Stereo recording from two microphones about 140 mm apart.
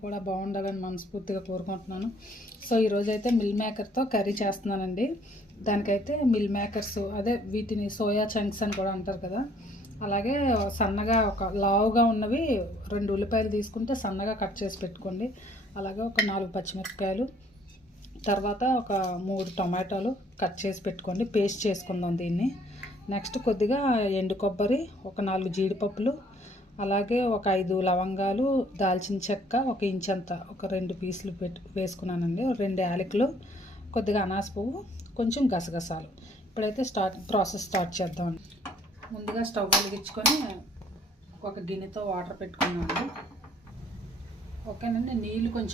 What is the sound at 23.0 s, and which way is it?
Speech, 50° left (ahead or behind).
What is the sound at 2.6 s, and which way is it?
A woman's voice, 75° left (ahead or behind).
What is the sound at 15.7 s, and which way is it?
Speech, 55° left (ahead or behind).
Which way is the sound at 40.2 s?
40° right (ahead or behind).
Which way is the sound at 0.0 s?
70° left (ahead or behind).